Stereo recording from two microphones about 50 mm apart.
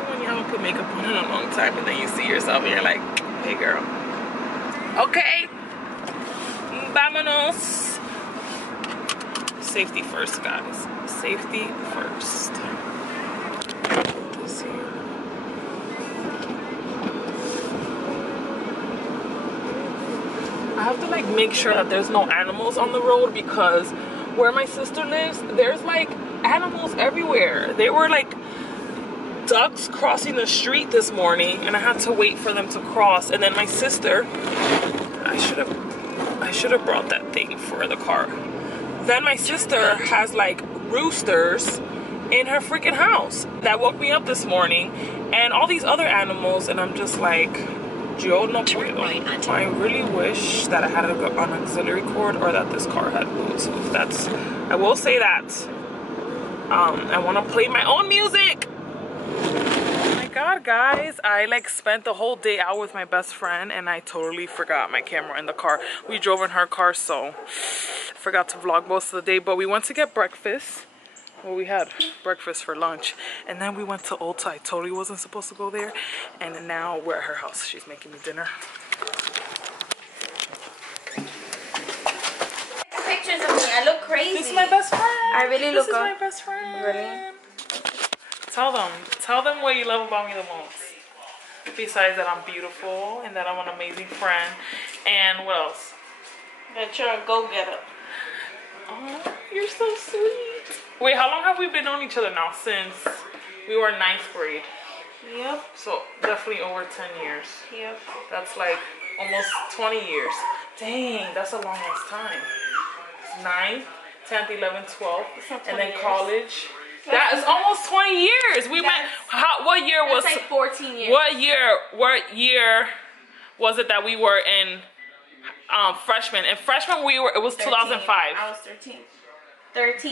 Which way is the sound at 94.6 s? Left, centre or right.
Centre.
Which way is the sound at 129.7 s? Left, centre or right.
Right.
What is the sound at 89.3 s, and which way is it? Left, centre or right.
Speech, centre.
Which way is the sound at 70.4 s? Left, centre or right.
Left.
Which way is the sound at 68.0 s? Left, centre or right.
Centre.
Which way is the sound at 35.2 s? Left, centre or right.
Left.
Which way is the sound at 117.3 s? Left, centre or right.
Centre.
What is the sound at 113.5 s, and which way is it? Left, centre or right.
Speech, centre.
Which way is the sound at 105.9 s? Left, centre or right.
Centre.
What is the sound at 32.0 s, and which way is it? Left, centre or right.
Speech, left.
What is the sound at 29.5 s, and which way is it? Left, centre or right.
Speech, centre.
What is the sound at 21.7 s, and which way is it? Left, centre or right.
Speech, left.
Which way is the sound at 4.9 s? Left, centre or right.
Centre.